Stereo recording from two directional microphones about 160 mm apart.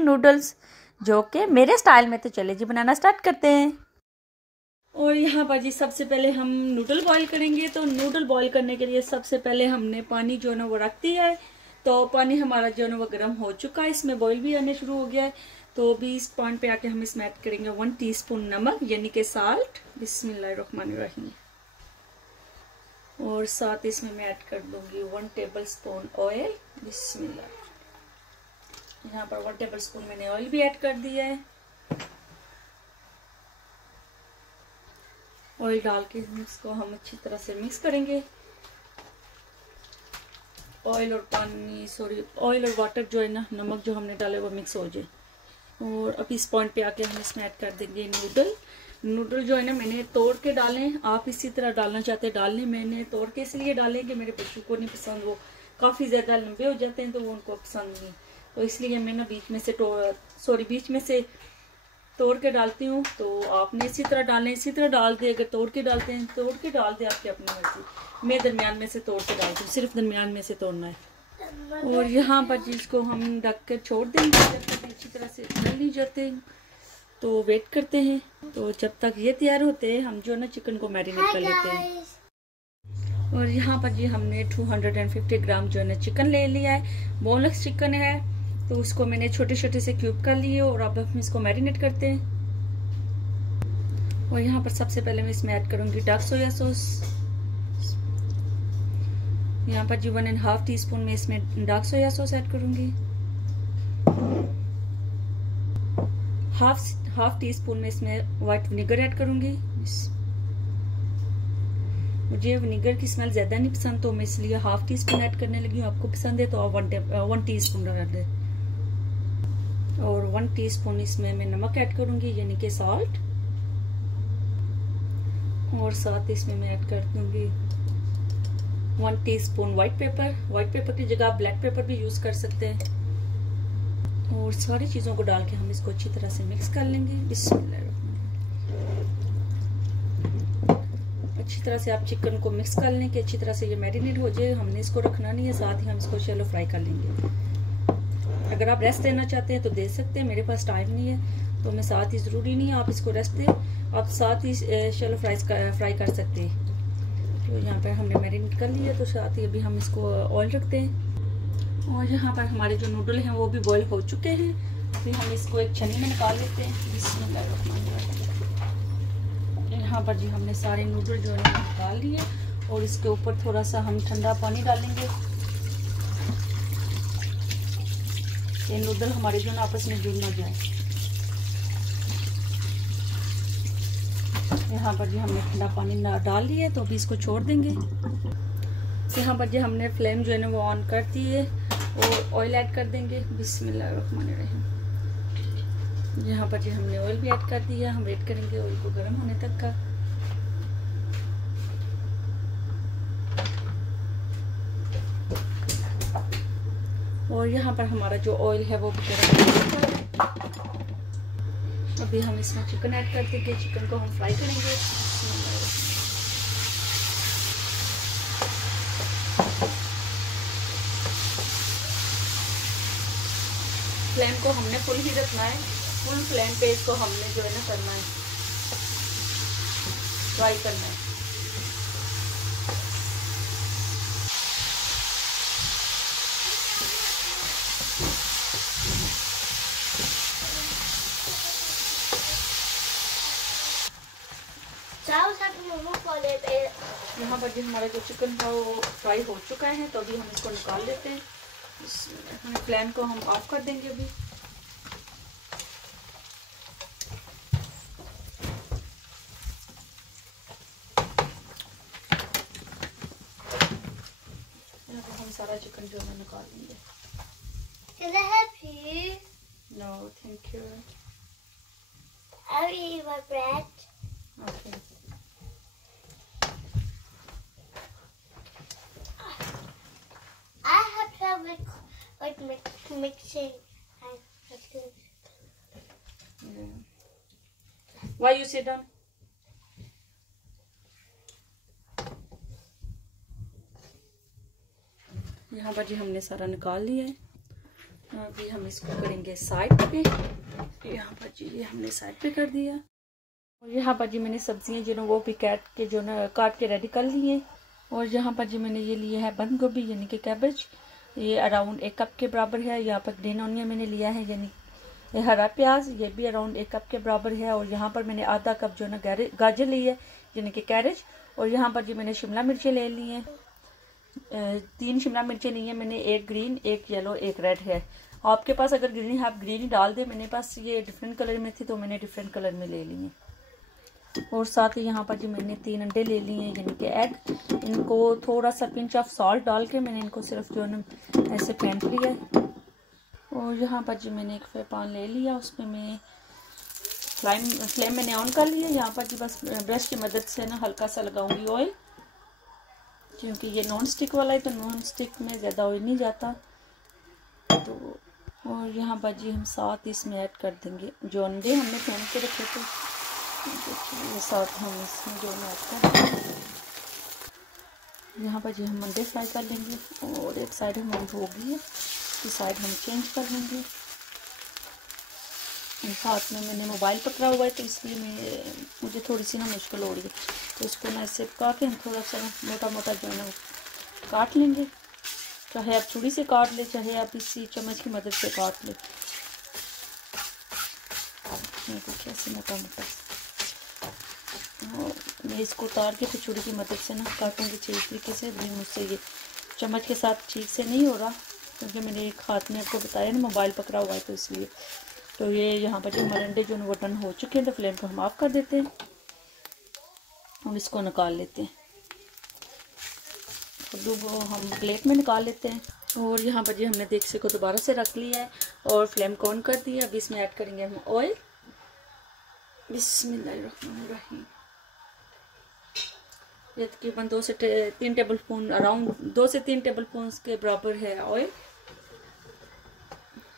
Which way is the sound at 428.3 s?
60° right (ahead or behind).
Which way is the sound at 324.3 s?
15° left (ahead or behind).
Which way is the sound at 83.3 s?
60° right (ahead or behind).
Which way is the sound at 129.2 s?
75° right (ahead or behind).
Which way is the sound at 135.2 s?
65° right (ahead or behind).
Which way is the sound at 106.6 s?
75° right (ahead or behind).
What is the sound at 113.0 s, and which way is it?
Speech, 65° right (ahead or behind).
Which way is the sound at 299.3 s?
70° right (ahead or behind).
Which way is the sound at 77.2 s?
40° right (ahead or behind).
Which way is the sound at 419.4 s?
25° right (ahead or behind).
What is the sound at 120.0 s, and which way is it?
Speech, 70° right (ahead or behind).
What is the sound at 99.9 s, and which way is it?
Speech, 70° right (ahead or behind).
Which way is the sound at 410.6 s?
35° left (ahead or behind).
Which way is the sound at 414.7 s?
25° left (ahead or behind).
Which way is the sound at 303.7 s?
10° left (ahead or behind).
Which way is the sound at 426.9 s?
75° right (ahead or behind).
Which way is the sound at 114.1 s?
70° right (ahead or behind).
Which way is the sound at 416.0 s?
45° right (ahead or behind).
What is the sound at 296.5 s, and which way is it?
Speech, 40° right (ahead or behind).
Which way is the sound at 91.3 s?
65° right (ahead or behind).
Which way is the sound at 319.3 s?
15° left (ahead or behind).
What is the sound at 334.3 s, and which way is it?
A woman's voice, 15° left (ahead or behind).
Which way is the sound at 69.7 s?
55° right (ahead or behind).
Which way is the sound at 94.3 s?
70° right (ahead or behind).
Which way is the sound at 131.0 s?
70° right (ahead or behind).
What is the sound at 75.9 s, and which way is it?
Speech, 85° right.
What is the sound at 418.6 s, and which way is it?
Speech, 5° left (ahead or behind).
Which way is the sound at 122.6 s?
70° right (ahead or behind).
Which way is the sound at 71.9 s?
65° right (ahead or behind).